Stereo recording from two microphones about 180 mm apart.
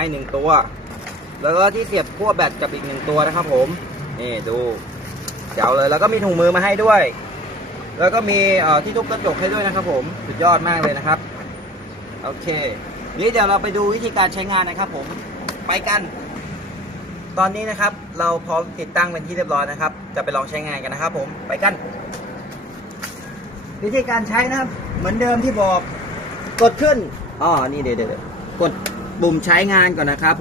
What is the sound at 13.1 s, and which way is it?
Speech, 30° right (ahead or behind).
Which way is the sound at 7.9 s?
20° right (ahead or behind).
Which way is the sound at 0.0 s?
30° right (ahead or behind).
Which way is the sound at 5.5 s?
20° right (ahead or behind).